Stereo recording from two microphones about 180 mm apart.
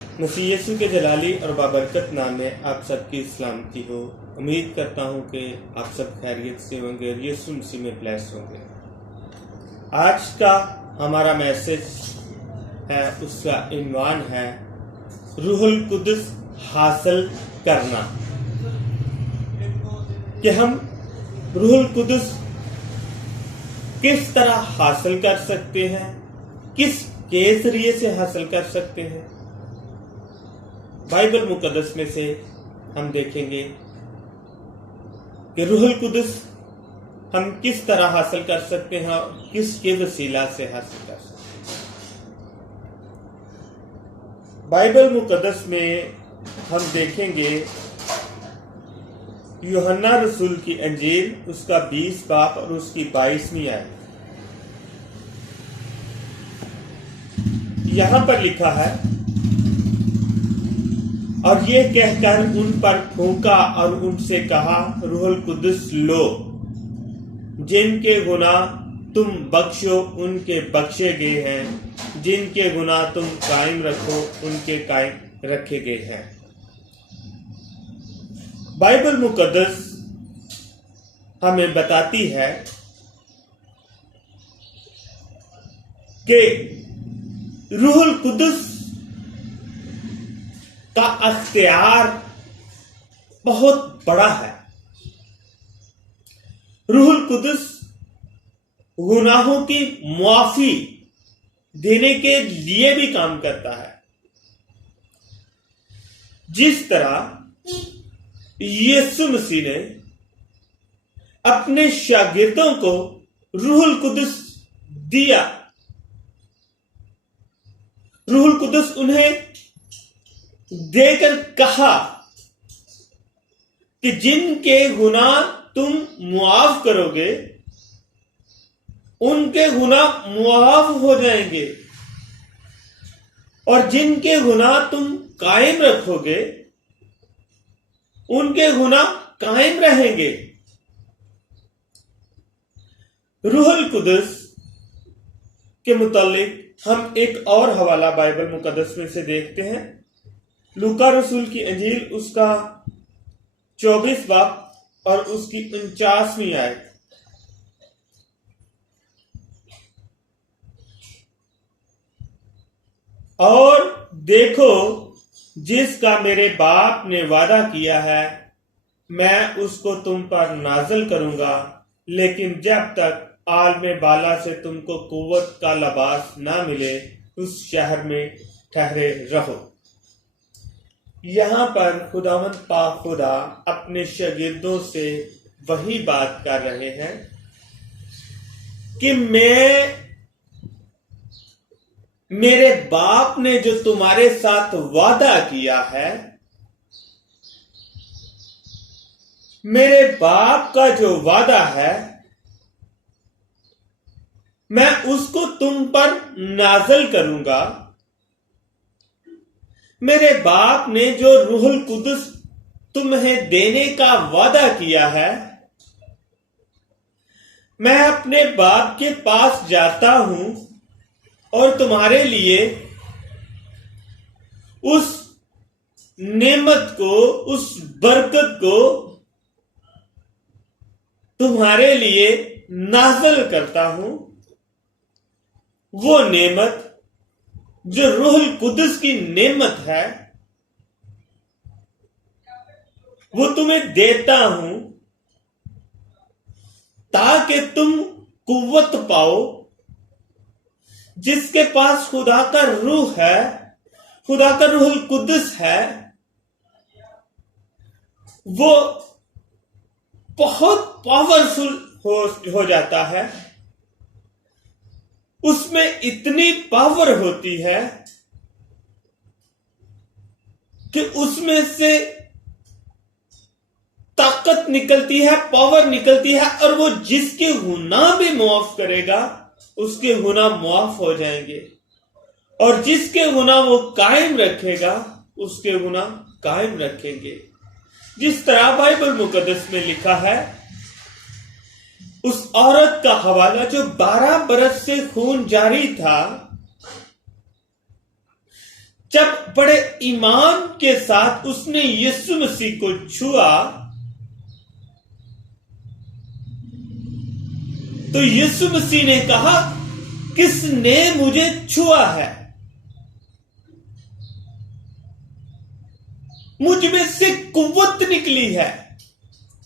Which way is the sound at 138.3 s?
40° left (ahead or behind).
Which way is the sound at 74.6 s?
35° left (ahead or behind).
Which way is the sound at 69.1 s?
35° left (ahead or behind).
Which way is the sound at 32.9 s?
35° left (ahead or behind).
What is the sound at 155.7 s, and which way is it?
A man's voice, 35° left (ahead or behind).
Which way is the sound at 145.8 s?
35° left (ahead or behind).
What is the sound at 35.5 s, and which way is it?
Speech, 35° left (ahead or behind).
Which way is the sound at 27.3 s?
35° left (ahead or behind).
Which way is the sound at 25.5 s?
40° left (ahead or behind).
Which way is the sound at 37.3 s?
35° left (ahead or behind).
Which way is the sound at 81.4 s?
35° left (ahead or behind).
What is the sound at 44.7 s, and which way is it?
A man's voice, 25° left (ahead or behind).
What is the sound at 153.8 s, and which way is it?
A man's voice, 35° left (ahead or behind).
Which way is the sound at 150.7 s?
30° left (ahead or behind).